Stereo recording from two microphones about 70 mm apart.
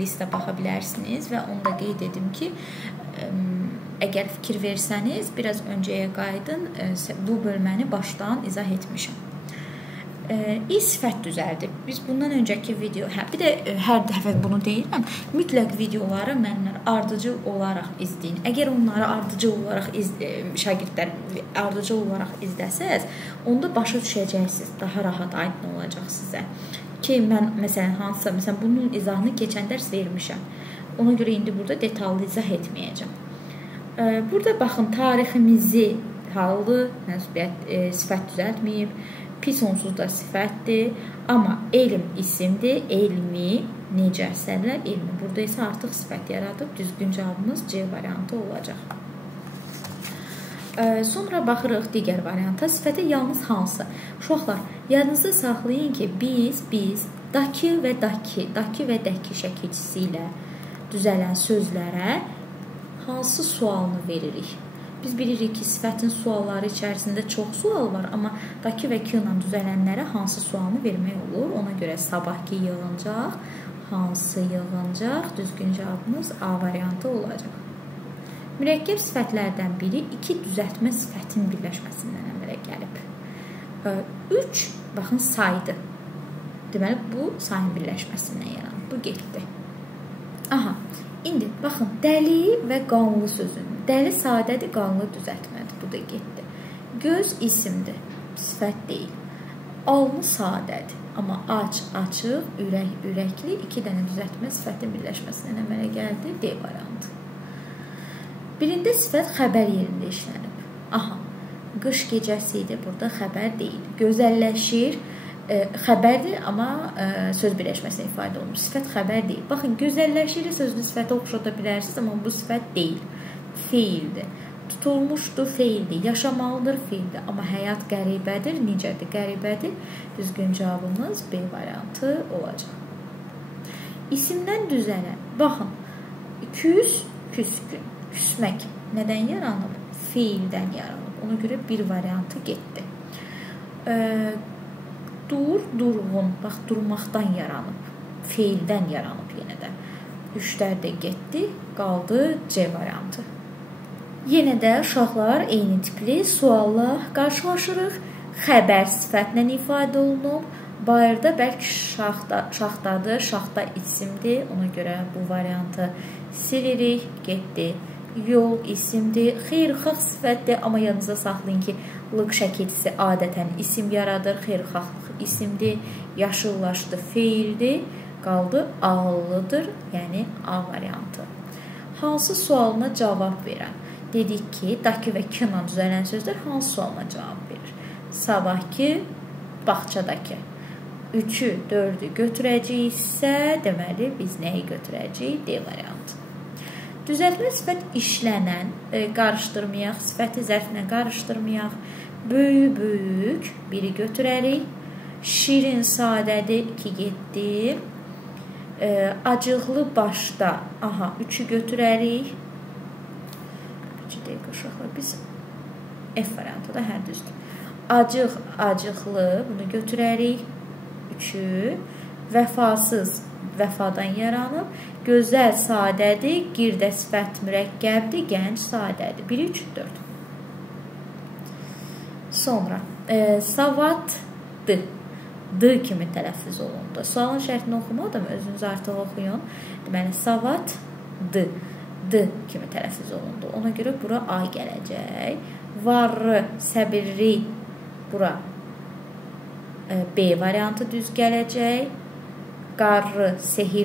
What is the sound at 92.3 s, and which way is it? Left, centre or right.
A woman's voice, right.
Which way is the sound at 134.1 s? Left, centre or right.
Right.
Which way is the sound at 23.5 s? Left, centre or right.
Centre.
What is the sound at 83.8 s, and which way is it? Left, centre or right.
A woman's voice, right.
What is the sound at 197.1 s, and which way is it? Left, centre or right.
A woman's voice, right.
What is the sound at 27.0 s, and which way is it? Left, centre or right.
A woman's voice, centre.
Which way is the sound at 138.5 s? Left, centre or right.
Centre.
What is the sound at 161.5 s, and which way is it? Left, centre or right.
A woman's voice, right.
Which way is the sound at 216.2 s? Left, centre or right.
Right.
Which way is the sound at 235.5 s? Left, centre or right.
Right.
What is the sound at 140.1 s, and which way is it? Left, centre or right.
A woman's voice, centre.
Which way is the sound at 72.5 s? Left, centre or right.
Centre.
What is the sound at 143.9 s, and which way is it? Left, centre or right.
A woman's voice, right.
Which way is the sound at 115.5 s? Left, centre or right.
Centre.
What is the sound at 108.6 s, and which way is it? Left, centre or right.
A woman's voice, centre.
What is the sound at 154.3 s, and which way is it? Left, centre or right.
A woman's voice, centre.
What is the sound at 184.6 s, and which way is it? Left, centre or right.
A woman's voice, right.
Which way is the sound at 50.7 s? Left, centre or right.
Centre.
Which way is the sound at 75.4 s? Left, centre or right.
Right.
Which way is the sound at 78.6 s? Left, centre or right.
Right.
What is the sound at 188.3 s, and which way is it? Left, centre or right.
A woman's voice, right.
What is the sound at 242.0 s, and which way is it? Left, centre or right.
A woman's voice, right.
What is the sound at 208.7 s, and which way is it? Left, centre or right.
A woman's voice, right.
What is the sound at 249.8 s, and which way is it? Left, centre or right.
A woman's voice, right.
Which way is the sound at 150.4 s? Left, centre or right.
Right.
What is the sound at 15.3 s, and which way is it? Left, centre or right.
A woman's voice, centre.